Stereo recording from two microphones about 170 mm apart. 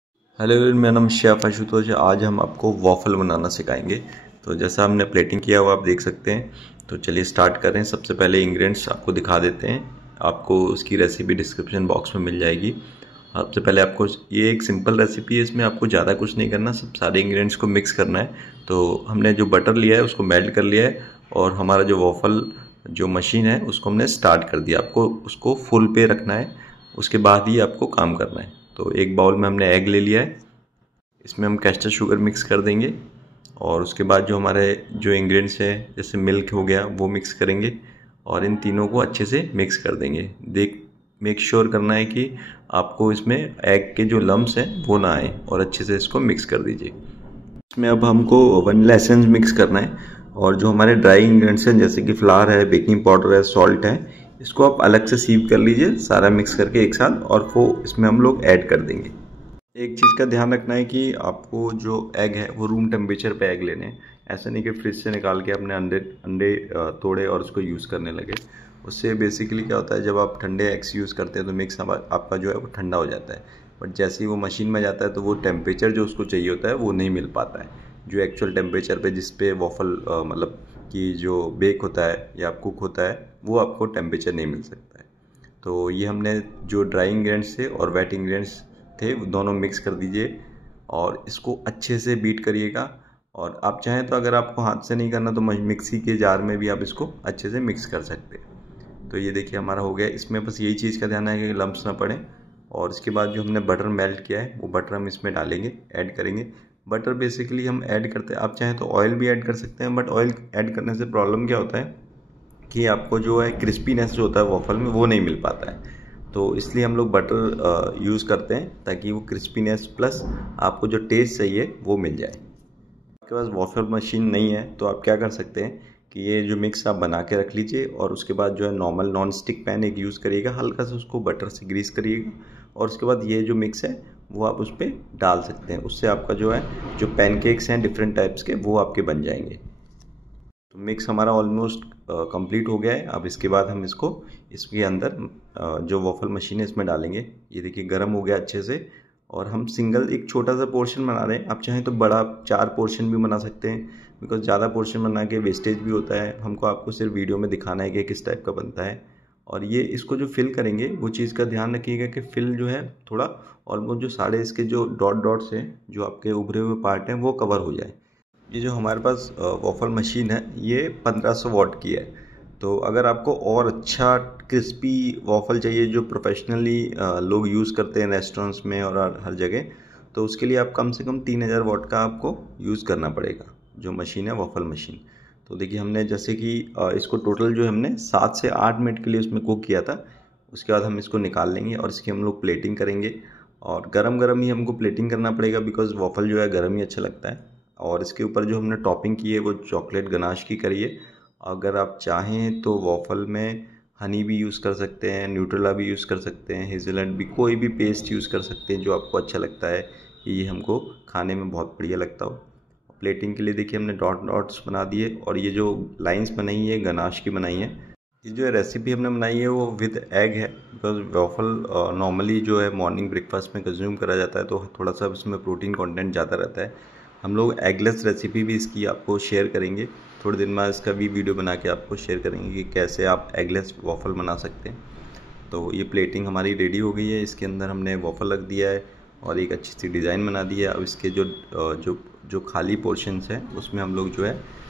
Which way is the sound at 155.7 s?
15° right (ahead or behind).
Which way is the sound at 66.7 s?
15° right (ahead or behind).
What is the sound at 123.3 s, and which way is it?
Speech, 20° right (ahead or behind).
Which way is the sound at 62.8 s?
5° right (ahead or behind).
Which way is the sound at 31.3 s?
20° right (ahead or behind).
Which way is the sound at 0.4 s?
30° right (ahead or behind).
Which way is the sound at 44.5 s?
15° right (ahead or behind).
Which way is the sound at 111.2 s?
15° right (ahead or behind).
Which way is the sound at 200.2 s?
15° right (ahead or behind).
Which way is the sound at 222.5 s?
10° right (ahead or behind).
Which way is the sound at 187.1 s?
5° right (ahead or behind).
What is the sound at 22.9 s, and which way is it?
Speech, 15° right (ahead or behind).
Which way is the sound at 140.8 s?
25° right (ahead or behind).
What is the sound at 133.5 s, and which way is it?
Speech, 15° right (ahead or behind).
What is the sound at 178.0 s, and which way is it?
Speech, 20° right (ahead or behind).